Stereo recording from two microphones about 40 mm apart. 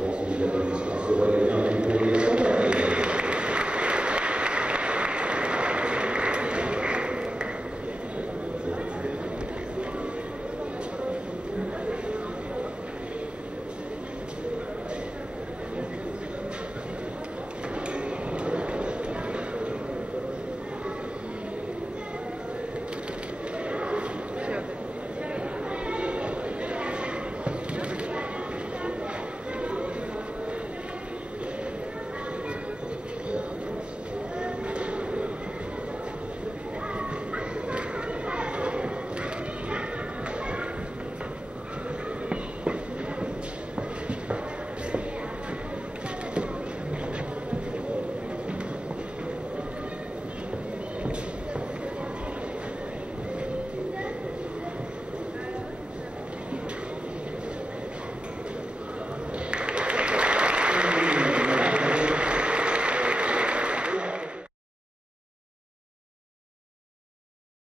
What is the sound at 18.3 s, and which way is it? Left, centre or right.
Train, right.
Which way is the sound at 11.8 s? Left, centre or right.
Right.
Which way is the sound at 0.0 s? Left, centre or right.
Right.